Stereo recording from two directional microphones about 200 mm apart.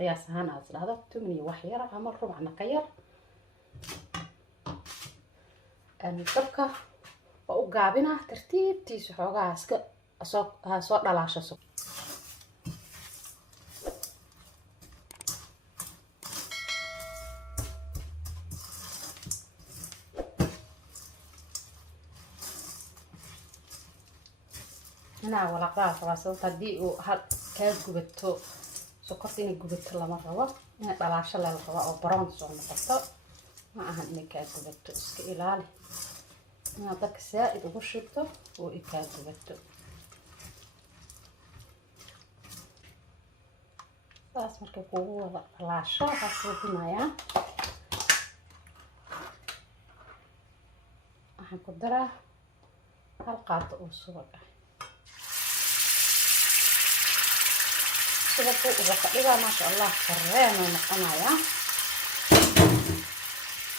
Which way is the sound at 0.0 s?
30° right (ahead or behind).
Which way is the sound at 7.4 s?
15° right (ahead or behind).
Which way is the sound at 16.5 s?
Centre (ahead or behind).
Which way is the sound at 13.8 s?
Centre (ahead or behind).